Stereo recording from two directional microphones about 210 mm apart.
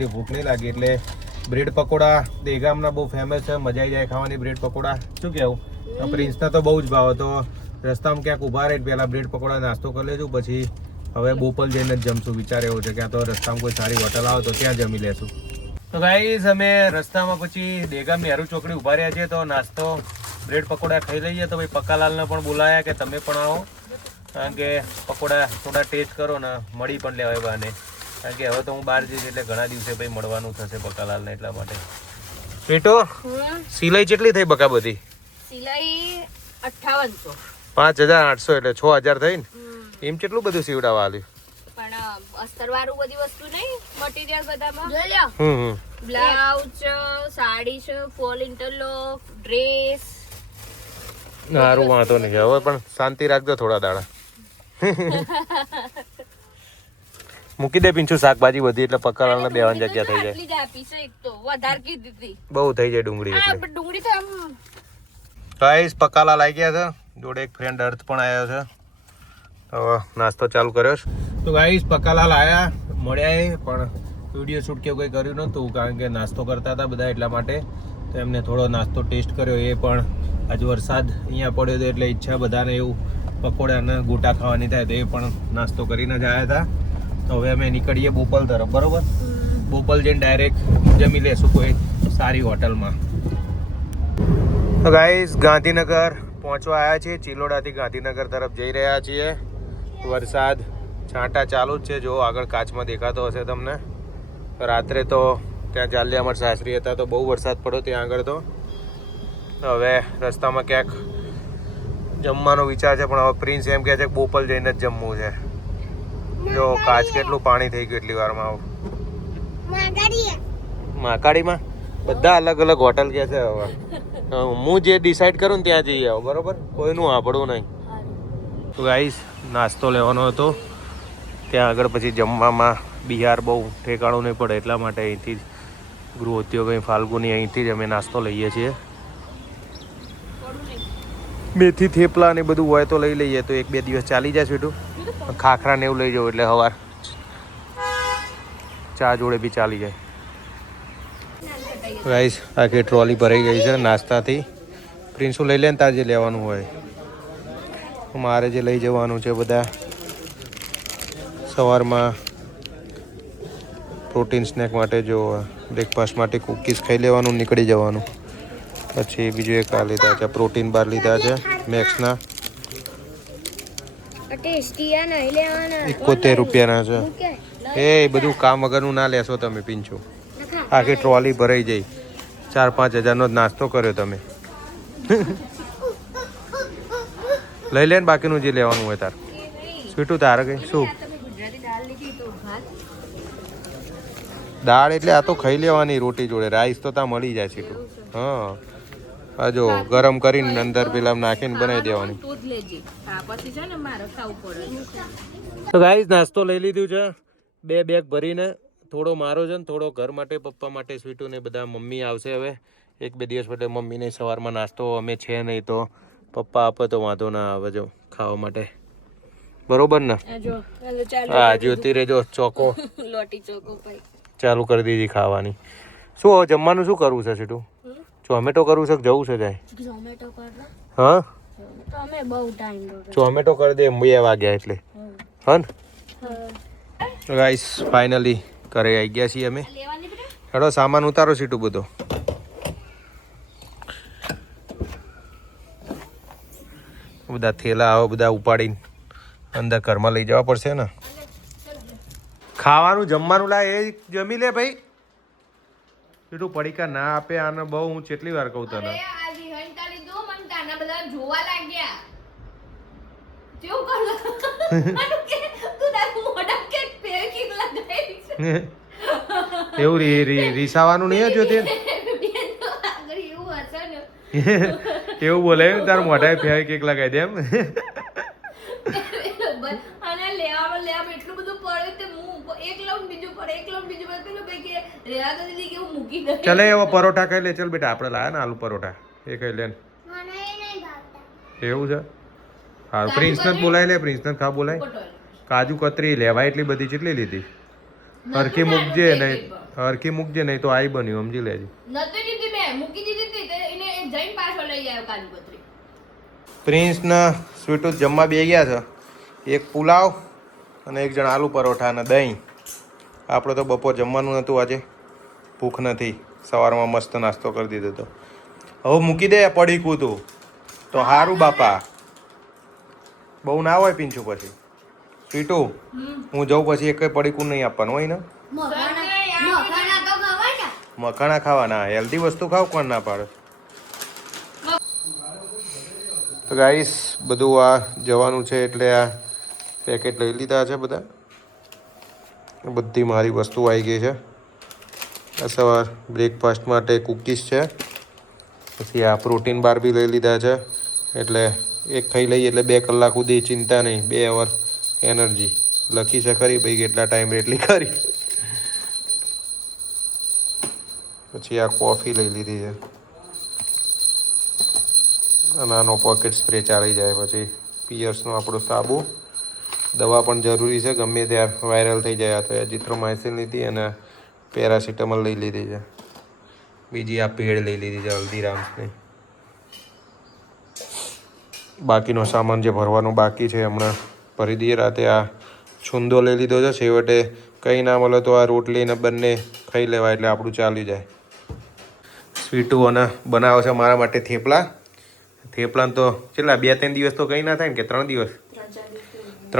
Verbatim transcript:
ભૂખ નહીં લાગી એટલે બ્રેડ પકોડા દેગામના બહુ ફેમસ છે, મજા આવી જાય ખાવાની બ્રેડ પકોડા. શું કહેવું? તો પ્રિન્સના તો બહુ જ ભાવ. તો રસ્તામાં ક્યાંક ઊભા રહી પહેલાં બ્રેડ પકોડા નાસ્તો કરી લેજો, પછી હવે બોપલ જઈને જ જમશું. વિચાર એવો છે કે આ તો રસ્તામાં કોઈ સારી હોટલ આવે તો ત્યાં જમી લેશું. તો ગાઈઝ અમે રસ્તામાં પછી દેગામ નેહરુ ચોકડી ઊભા રહ્યા છીએ, તો નાસ્તો બ્રેડ પકોડા ખાઈ લઈએ. તો ભાઈ પક્કાલાલને પણ બોલાયા કે તમે પણ આવો, કારણ કે પકોડા થોડા ટેસ્ટ કરો ને મળી પણ લેવાય બાને, કારણ કે હવે તો હું બહાર જઈશ એટલે ઘણા દિવસે ભાઈ મળવાનું થશે પક્કાલાલને, એટલા માટે. પેટો સિલાઈ કેટલી થઈ બકા? બધી સિલાઈ અઠાવનસો પાંચ હજાર આઠસો એટલે છ હજાર થઈ ને. એમ કેટલું બધું સીવડાવવા આવ્યું? પણ અસ્તર વાળું બધી વસ્તુ નહીં, મટીરીયલ બધામાં લઈ લ્યો. હમ બ્લાઉઝ છે, સાડી છે, ફોલ ઇન્ટરલોક, ડ્રેસ. સારું વાંધો નહીં, હવે પણ શાંતિ રાખજો થોડા દાડા. મૂકી દે પિંચુ, શાકભાજી વધી એટલે પક્કાલાલને બેવાની જગ્યા થઈ જાય. બહુ થઈ જાય ડુંગળી એટલે. ડુંગળી તો આમ ગાઈસ પક્કાલાલ આવી ગયા છે, જોડે એક ફ્રેન્ડ અર્થ પણ આવ્યો છે. તો નાસ્તો ચાલુ કર્યો છે. તો ગાઈસ પક્કાલાલ આવ્યા, મળ્યા પણ વિડીયો શૂટ કેવું કંઈ કર્યું નહોતું, કારણ કે નાસ્તો કરતા હતા બધા એટલા માટે. તો એમને થોડો નાસ્તો ટેસ્ટ કર્યો. એ પણ આજે વરસાદ અહીંયા પડ્યો હતો એટલે ઈચ્છા બધાને એવું પકોડાને ગોટા ખાવાની થાય, તો એ પણ નાસ્તો કરીને જ આવ્યા હતા. તો હવે અમે નીકળીએ બોપલ તરફ. બરોબર, બોપલ જઈને ડાયરેક્ટ જમી લેશું કોઈ સારી હોટલમાં. તો ગાઈસ ગાંધીનગર પહોંચવા આવ્યા છીએ, ચિલોડાથી ગાંધીનગર તરફ જઈ રહ્યા છીએ. વરસાદ છાંટા ચાલુ જ છે, જો આગળ કાચમાં દેખાતો હશે તમને. રાત્રે તો ત્યાં જાલિયા અમારા સાસરી હતા તો બહુ વરસાદ પડ્યો ત્યાં આગળ. તો હવે રસ્તામાં ક્યાંક જમવાનો વિચાર છે, પણ હવે પ્રિન્સ એમ કહે છે કે બોપલ જઈને જ જમવું છે. જો કાચ કેટલું પાણી થઈ ગયું એટલી વારમાં. માકાડીમાં બધા અલગ અલગ હોટલ કે છે. હવે હું જે ડિસાઈડ કરું ને ત્યાં જઈ આવો, બરોબર? કોઈનું સાંભળવું નહીં. તો ગાઈસ નાસ્તો લેવાનો હતો ત્યાં આગળ, પછી જમવામાં બિહાર બહુ ઠેકાણું નહીં પડે એટલા માટે અહીંથી જ ગૃહ ઉદ્યોગ અહીં ફાલ્ગુની અહીંથી જ અમે નાસ્તો લઈએ છીએ. મેથી થેપલા ને બધું હોય તો લઈ લઈએ તો એક બે દિવસ ચાલી જાય છેટું. ખાખરા ને એવું લઈ જાઉં એટલે સવાર ચા જોડે બી ચાલી જાય. ગાઈસ આખી ટ્રોલી ભરાઈ ગઈ છે નાસ્તાથી. પ્રિન્સુ લઈ લે ને તાર જે લેવાનું હોય. મારે જે લઈ જવાનું છે બધા સવારમાં પ્રોટીન સ્નેક માટે, જો બ્રેકફાસ્ટ માટે કૂકીઝ ખાઈ લેવાનું, નીકળી જવાનું. પછી બીજું એક આ લીધા છે પ્રોટીન બાર લીધા છે મેક્સના, એકોતેર રૂપિયાના છે. એ બધું કામ વગરનું ના લેશો તમે પિંચુ. આખી ટ્રોલી ભરાઈ જઈ. ચાર પાંચ હજારનો જ નાસ્તો કર્યો તમે. લઈ લે ને બાકીનું જે લેવાનું હોય તાર. સ્વીટું તારે કઈ શું? દાળ એટલે આ તો ખાઈ લેવાની રોટી જોડે. રાઈસ તો ત્યાં મળી જાય છે. હા આ જો ગરમ કરીને અંદર પેલા નાખીને બનાવી દેવાની. તો ગાઈસ નાસ્તો લઈ લીધું છે, બે બેગ ભરીને. થોડો મારો છે ને થોડો ઘર માટે, પપ્પા માટે, સ્વીટું ને બધા. મમ્મી આવશે હવે એક બે દિવસ માટે. મમ્મીને સવારમાં નાસ્તો અમે છે નહીં તો પપ્પા આપે તો વાંધો ના આવે જો ખાવા માટે. બરોબર ને? હા જ્યોતિરે જો ચોકો લોટી ચોકો ભાઈ ચાલુ કરી દીધી ખાવાની. શું હવે જમવાનું શું કરવું છે સીટું? ઝોમેટો કરવું છે કે જવું છે જાય? ઝોમેટો કર. હા તમે બહુ ટાઈમ લો. ઝોમેટો કરી દે બે વાગ્યા એટલે. હા ને ગાઈસ ફાઇનલી ઘરે આવી ગયા છીએ અમે. હેડો સામાન ઉતારો સીટું બધો. બધા થેલા આવો બધા ઉપાડીને અંદર ઘરમાં લઈ જવા પડશે ને. ખાવાનું જમવાનું લાય એ જમી લે ભાઈ. એટલું પડીકા ના આપે આને બહુ હું કેટલી વાર કહું તને. એવું રીસાવાનું નહીં જોતે એવું બોલે તાર મોઢાએ ફેર કેક લગાવી દે એમ. ચલે એવો પરોઠા ખાઈ લે. ચલ બેટા આપણે લાયા ને આલુ પરોઠા એ ખાઈ લે. એવું છે હા પ્રિન્સ ને બોલાય લે. પ્રિન્સ ને ખા બોલાય. કાજુ કતરી લેવાય એટલી બધી કેટલી લીધી? હરખી મૂકજે નહીં હરખી મૂકજે નહીં તો આઈ બન્યું સમજી લેજે. પ્રિન્સ ના સ્વીટુ જમવા બે ગયા છે. એક પુલાવ અને એક જણ આલુ પરોઠા અને દહીં. આપણે તો બપોર જમવાનું નહોતું આજે ભૂખ નથી. સવારમાં મસ્ત નાસ્તો કરી દીધો હતો. હવે મૂકી દે પડી કૂતું તો સારું બાપા. બહુ ના હોય પીંછું પછી. સ્વીટુ હું જઉં પછી એક પડીકું નહીં આપવાનું હોય ને. મખાણા ખાવાના હેલ્ધી વસ્તુ ખાવ કોણ ના પાડે. તો ગાઈસ બધું આ જવાનું છે એટલે આ પેકેટ લઈ લીધા છે બધા. બધી મારી વસ્તુ આવી ગઈ છે. આ સવાર બ્રેકફાસ્ટ માટે કૂકીઝ છે. પછી આ પ્રોટીન બાર બી લઈ લીધા છે એટલે એક ખાઈ લઈએ એટલે બે કલાક સુધી ચિંતા નહીં. બે અવર એનર્જી લખી છે ખરી ભાઈ કેટલા ટાઈમ એટલી ખરી. પછી આ કોફી લઈ લીધી છે. નાનો પોકેટ સ્પ્રે ચાલી જાય. પછી પિયર્સનો આપણો સાબુ. દવા પણ જરૂરી છે ગમે ત્યાં વાયરલ થઈ જાય. તો એઝિથ્રોમાઇસિન લીધી અને પેરાસિટામોલ લઈ લીધી છે. બીજી આ પેડ લઈ લીધી છે હલ્દીરામ્સની. બાકીનો સામાન જે ભરવાનો બાકી છે હમણાં ભરી દઈએ. રાતે આ છુંદો લઈ લીધો છે. છેવટે કંઈ ના મળે તો આ રોટલીને બંને ખાઈ લેવાય એટલે આપણું ચાલી જાય. સ્વીટુ અને બનાવે છે મારા માટે થેપલા. થેપલા તો કેટલા બે ત્રણ દિવસ તો કંઈ ના થાય ને કે ત્રણ દિવસ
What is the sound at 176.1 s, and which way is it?
Speech, 5° left (ahead or behind).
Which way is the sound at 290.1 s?
Centre (ahead or behind).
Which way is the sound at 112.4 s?
20° left (ahead or behind).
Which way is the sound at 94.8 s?
15° left (ahead or behind).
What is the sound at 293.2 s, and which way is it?
A woman's voice, 15° left (ahead or behind).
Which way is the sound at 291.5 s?
10° left (ahead or behind).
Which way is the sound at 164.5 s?
Centre (ahead or behind).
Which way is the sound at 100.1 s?
5° left (ahead or behind).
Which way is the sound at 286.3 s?
10° left (ahead or behind).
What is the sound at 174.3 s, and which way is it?
Speech, 45° left (ahead or behind).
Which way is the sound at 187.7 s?
5° left (ahead or behind).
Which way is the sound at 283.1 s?
Centre (ahead or behind).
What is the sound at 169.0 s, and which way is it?
Speech, 5° left (ahead or behind).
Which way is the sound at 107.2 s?
10° left (ahead or behind).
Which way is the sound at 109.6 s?
5° left (ahead or behind).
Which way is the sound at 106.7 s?
Centre (ahead or behind).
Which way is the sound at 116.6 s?
10° left (ahead or behind).